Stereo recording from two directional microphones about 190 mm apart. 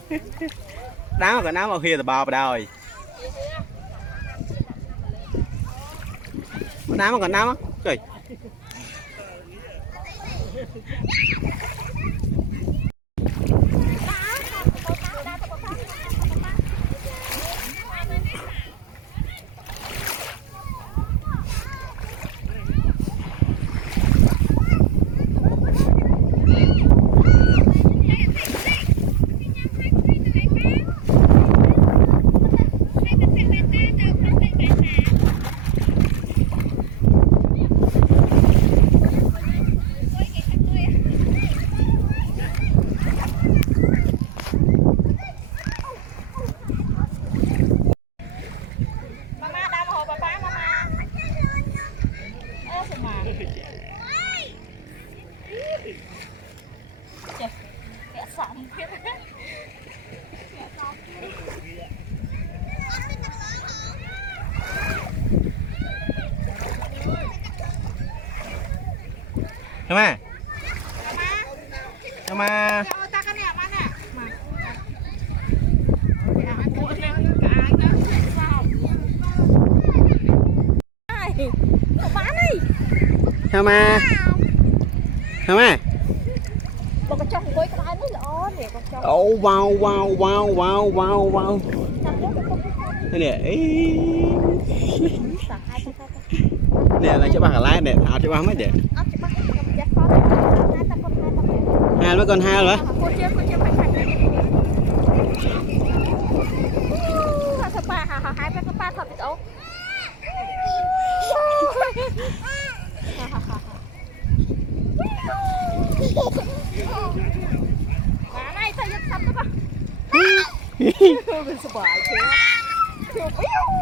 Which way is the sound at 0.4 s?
10° right (ahead or behind).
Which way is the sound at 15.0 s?
5° left (ahead or behind).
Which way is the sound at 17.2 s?
15° left (ahead or behind).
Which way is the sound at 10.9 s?
60° right (ahead or behind).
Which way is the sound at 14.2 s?
10° left (ahead or behind).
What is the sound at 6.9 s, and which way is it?
Speech, 5° right (ahead or behind).